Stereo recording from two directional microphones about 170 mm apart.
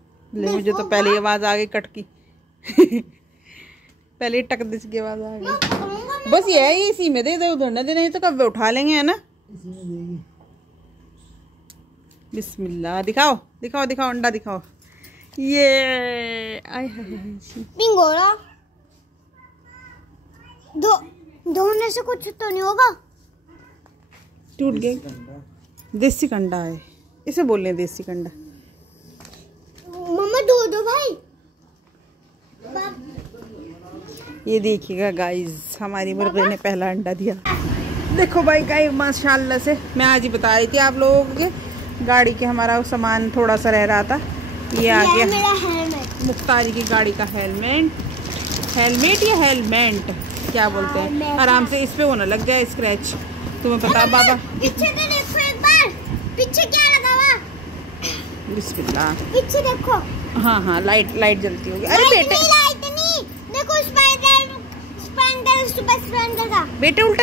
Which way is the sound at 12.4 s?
5° right (ahead or behind).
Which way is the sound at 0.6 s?
5° right (ahead or behind).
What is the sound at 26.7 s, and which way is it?
A woman's voice, 10° right (ahead or behind).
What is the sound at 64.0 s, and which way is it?
Child singing, 40° left (ahead or behind).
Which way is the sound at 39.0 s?
20° right (ahead or behind).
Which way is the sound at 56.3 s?
60° left (ahead or behind).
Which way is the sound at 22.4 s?
15° left (ahead or behind).